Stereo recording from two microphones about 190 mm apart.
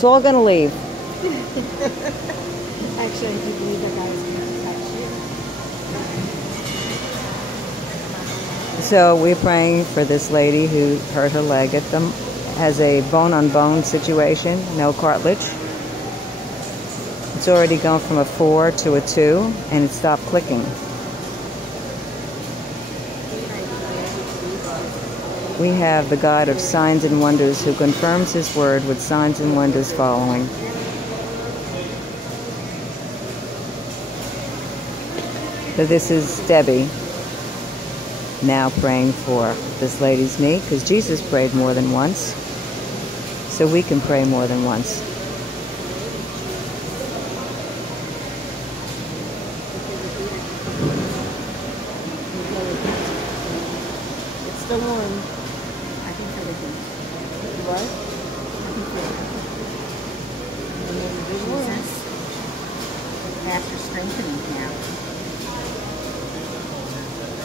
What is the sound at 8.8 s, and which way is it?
Speech, 15° left (ahead or behind).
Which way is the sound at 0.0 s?
20° left (ahead or behind).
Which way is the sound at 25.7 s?
15° left (ahead or behind).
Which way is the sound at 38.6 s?
20° left (ahead or behind).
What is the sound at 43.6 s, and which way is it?
Speech, 10° left (ahead or behind).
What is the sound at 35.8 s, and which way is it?
Speech, 10° left (ahead or behind).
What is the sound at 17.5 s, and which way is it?
Speech, 15° left (ahead or behind).